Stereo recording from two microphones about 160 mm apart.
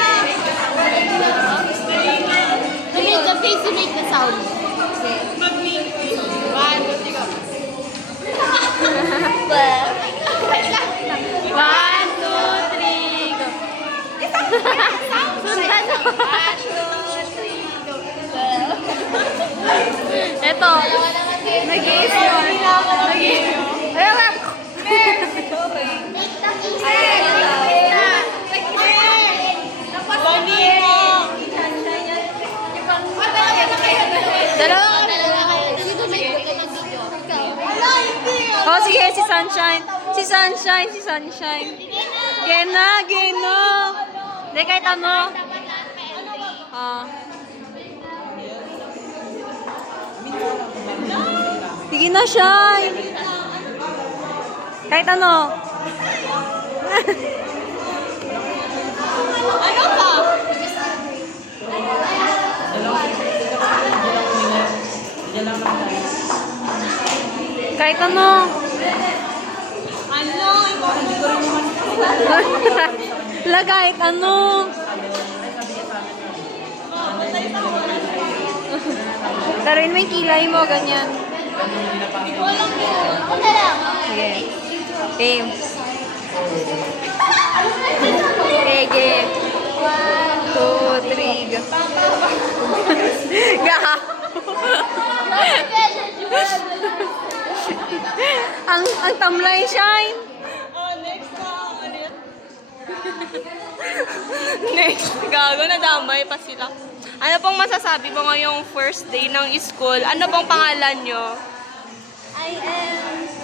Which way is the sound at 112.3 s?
40° right (ahead or behind).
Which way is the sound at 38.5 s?
20° right (ahead or behind).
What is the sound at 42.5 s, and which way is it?
Speech, 10° right (ahead or behind).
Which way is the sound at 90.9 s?
10° right (ahead or behind).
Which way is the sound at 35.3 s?
45° right (ahead or behind).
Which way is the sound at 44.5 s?
10° right (ahead or behind).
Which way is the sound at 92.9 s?
15° right (ahead or behind).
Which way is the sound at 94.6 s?
10° left (ahead or behind).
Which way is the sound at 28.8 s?
20° left (ahead or behind).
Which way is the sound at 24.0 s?
15° right (ahead or behind).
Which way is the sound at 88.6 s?
15° right (ahead or behind).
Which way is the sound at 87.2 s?
50° right (ahead or behind).